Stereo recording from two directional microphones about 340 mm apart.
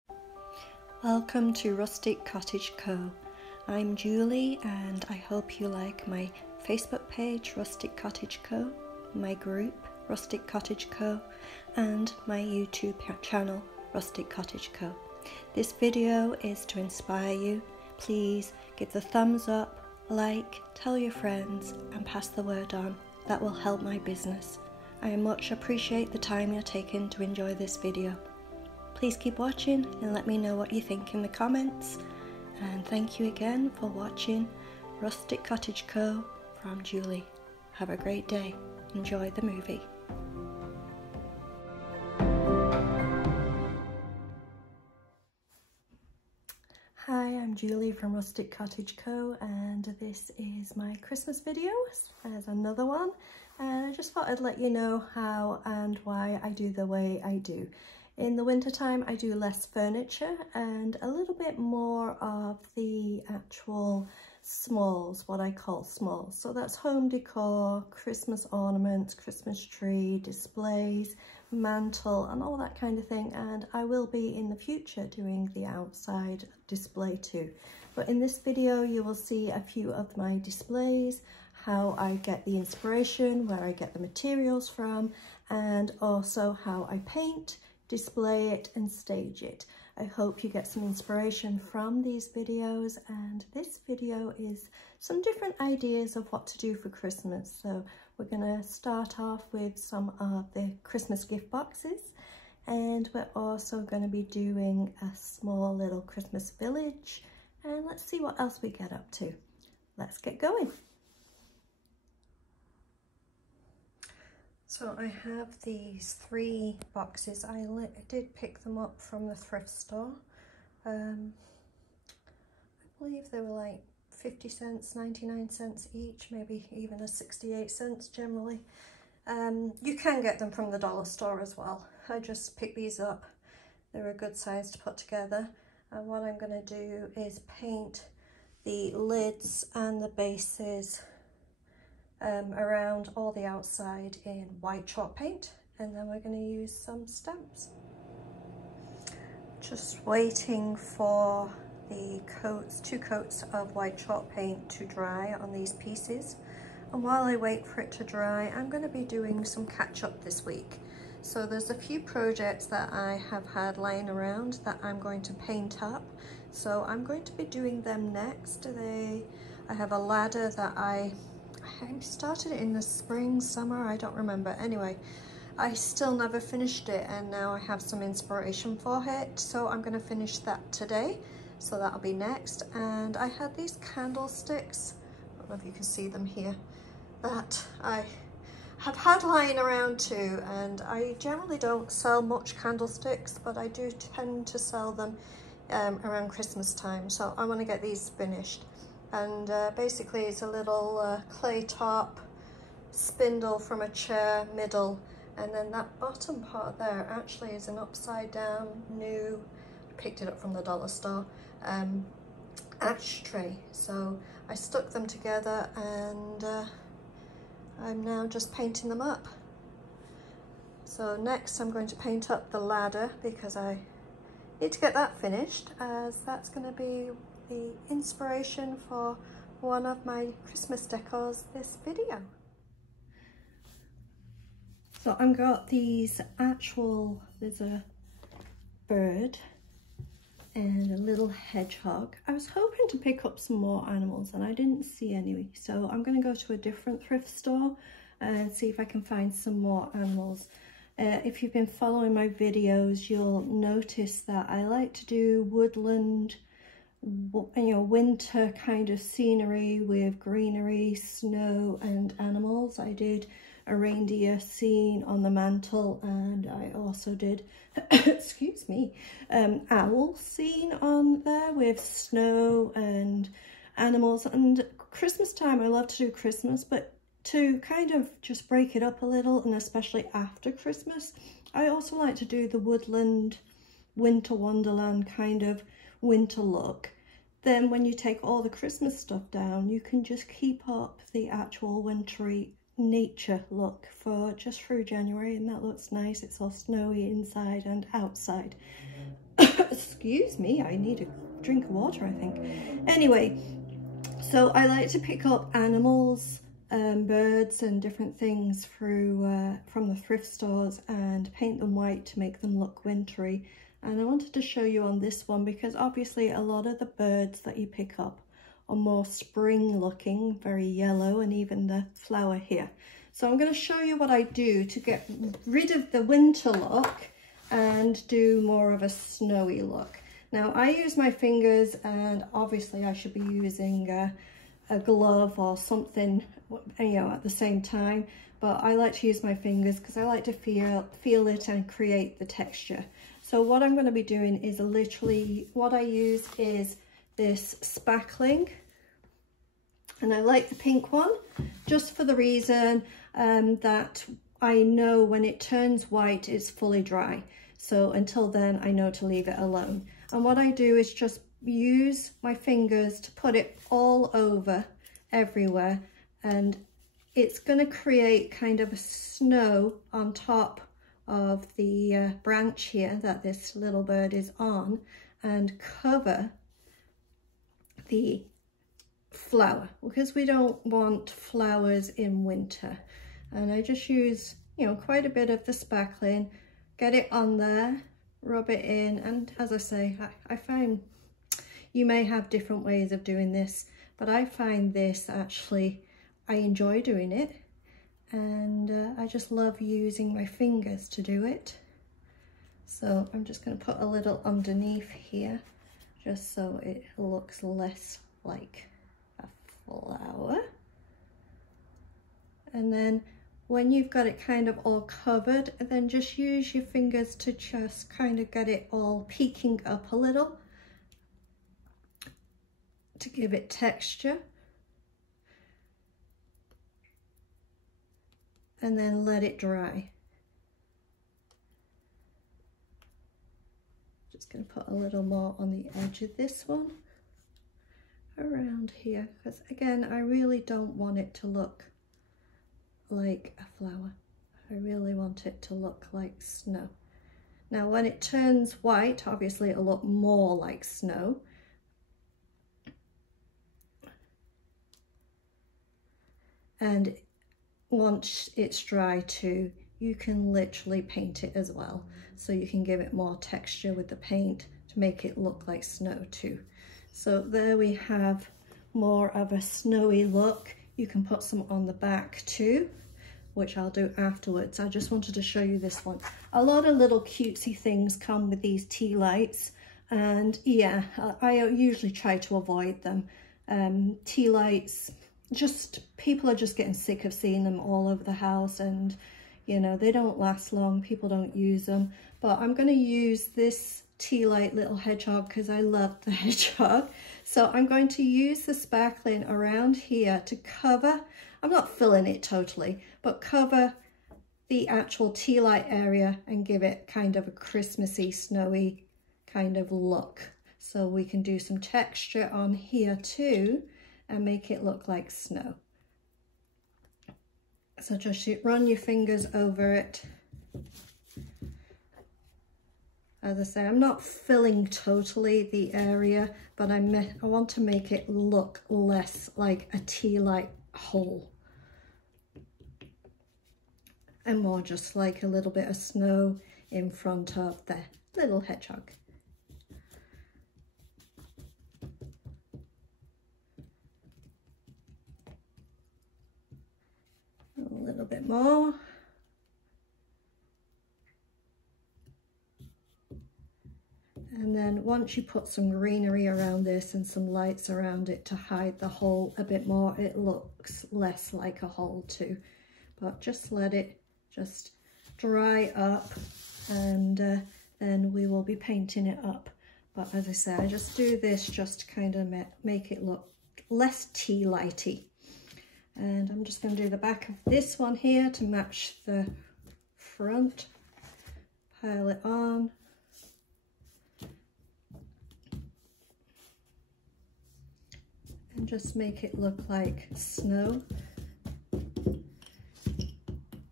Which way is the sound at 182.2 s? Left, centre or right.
Centre.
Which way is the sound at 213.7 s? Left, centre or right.
Centre.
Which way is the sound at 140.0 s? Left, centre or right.
Centre.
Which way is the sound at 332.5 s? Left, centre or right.
Left.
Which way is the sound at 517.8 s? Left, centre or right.
Left.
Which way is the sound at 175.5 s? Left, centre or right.
Centre.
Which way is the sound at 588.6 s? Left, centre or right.
Left.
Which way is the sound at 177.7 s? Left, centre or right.
Centre.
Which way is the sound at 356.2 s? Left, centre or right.
Left.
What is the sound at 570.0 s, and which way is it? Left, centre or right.
Speech, left.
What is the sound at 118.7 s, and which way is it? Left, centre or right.
Speech, centre.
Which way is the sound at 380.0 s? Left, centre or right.
Left.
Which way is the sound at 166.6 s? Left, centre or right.
Centre.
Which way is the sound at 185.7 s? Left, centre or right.
Centre.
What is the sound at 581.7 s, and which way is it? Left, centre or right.
Speech, left.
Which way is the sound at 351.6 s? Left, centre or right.
Left.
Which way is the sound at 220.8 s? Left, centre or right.
Centre.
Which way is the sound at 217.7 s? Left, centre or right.
Centre.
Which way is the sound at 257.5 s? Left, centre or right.
Left.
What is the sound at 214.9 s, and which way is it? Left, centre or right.
A woman's voice, centre.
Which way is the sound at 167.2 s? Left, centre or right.
Right.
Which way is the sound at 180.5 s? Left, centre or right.
Centre.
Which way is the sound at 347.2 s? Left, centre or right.
Left.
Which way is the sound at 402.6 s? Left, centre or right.
Left.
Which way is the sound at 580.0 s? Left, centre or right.
Left.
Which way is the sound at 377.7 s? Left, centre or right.
Left.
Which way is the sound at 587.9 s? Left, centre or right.
Left.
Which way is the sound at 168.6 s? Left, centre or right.
Centre.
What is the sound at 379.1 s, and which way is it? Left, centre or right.
A woman's voice, left.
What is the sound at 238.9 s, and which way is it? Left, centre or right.
Speech, left.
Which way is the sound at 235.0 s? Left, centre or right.
Left.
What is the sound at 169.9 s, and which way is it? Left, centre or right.
A woman's voice, centre.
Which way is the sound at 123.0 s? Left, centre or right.
Centre.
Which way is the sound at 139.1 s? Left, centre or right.
Right.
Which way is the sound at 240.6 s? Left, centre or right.
Left.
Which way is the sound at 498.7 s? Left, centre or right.
Left.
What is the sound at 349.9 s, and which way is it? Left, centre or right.
Speech, left.